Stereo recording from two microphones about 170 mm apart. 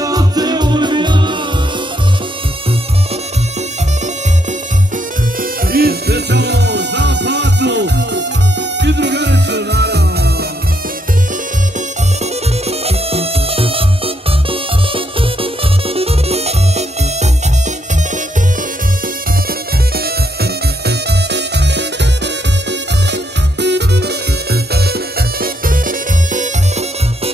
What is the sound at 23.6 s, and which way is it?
Music, 85° right.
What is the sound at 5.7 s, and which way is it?
Music, 65° right (ahead or behind).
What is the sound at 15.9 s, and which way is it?
Music, 35° right (ahead or behind).